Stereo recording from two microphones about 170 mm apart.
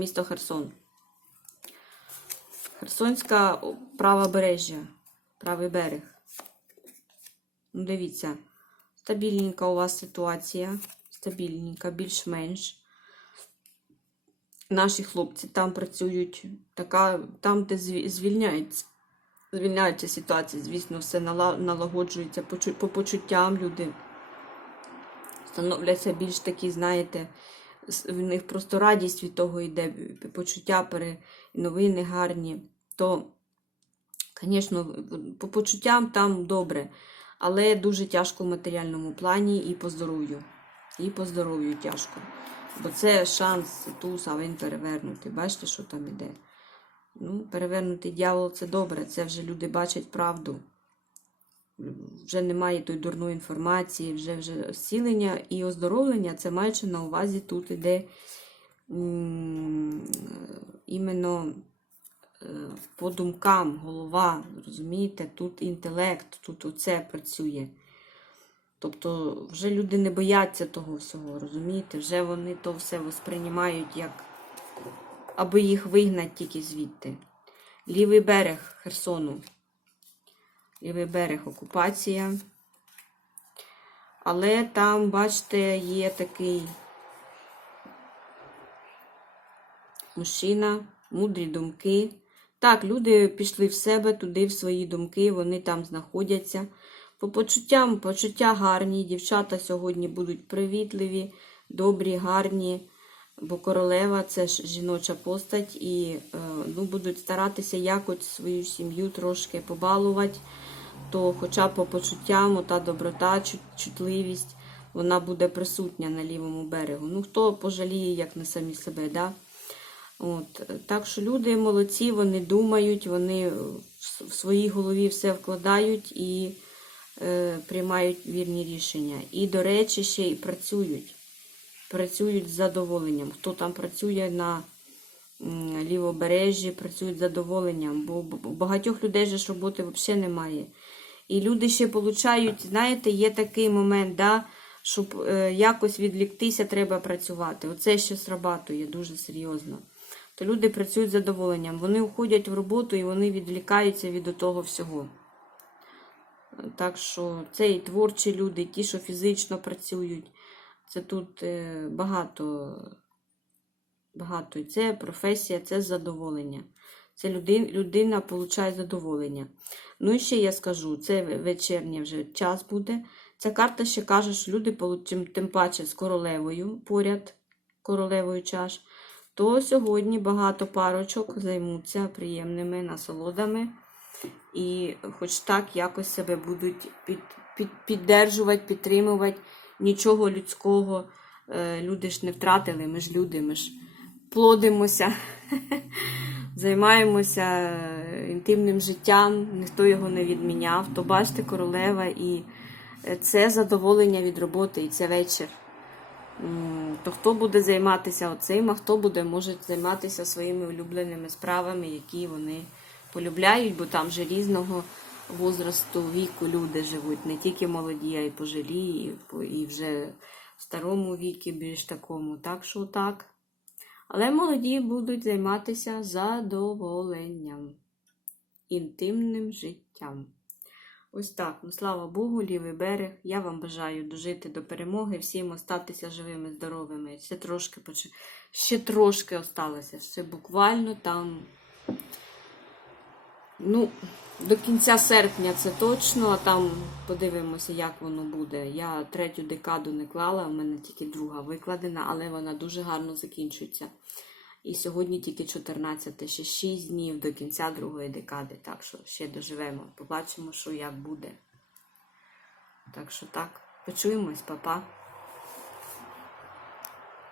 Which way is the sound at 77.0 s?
Centre (ahead or behind).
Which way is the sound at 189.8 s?
Centre (ahead or behind).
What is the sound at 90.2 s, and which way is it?
Speech, 15° right (ahead or behind).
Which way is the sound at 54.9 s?
20° right (ahead or behind).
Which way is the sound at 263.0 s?
10° left (ahead or behind).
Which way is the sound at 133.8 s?
20° right (ahead or behind).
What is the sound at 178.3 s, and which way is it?
Speech, 10° right (ahead or behind).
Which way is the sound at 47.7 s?
20° right (ahead or behind).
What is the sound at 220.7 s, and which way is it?
A woman's voice, 5° left (ahead or behind).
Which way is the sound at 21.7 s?
15° right (ahead or behind).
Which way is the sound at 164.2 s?
10° right (ahead or behind).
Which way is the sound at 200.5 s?
10° left (ahead or behind).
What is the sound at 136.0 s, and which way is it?
Speech, 20° right (ahead or behind).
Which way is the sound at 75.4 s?
5° right (ahead or behind).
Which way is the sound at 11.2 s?
15° right (ahead or behind).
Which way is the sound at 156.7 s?
10° right (ahead or behind).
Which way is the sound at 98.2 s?
15° right (ahead or behind).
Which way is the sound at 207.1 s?
10° left (ahead or behind).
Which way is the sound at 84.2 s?
5° right (ahead or behind).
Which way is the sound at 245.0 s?
25° left (ahead or behind).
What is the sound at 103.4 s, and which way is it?
Speech, 15° right (ahead or behind).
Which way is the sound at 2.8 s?
15° right (ahead or behind).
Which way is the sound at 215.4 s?
25° left (ahead or behind).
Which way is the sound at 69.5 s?
20° right (ahead or behind).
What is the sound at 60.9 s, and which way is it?
Speech, 20° right (ahead or behind).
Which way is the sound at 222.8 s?
10° left (ahead or behind).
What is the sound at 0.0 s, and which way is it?
Speech, 10° right (ahead or behind).